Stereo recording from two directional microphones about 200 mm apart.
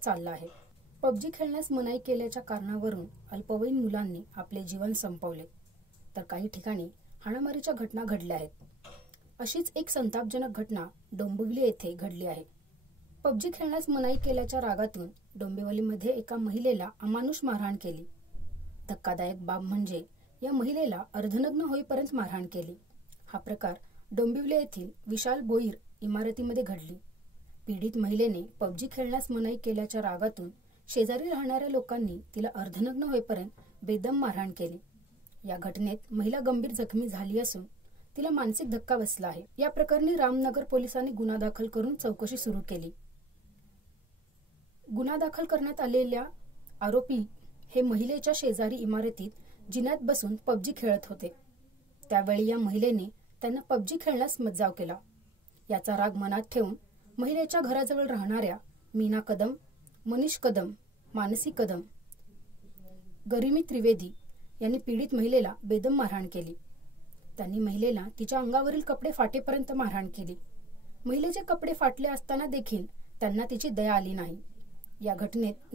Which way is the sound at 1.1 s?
45° right (ahead or behind).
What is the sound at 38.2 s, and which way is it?
A woman's voice, 40° right (ahead or behind).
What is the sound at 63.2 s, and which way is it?
A woman's voice, 45° right (ahead or behind).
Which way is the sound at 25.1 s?
40° right (ahead or behind).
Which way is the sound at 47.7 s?
40° right (ahead or behind).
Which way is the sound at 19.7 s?
40° right (ahead or behind).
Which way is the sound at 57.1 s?
40° right (ahead or behind).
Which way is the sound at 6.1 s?
45° right (ahead or behind).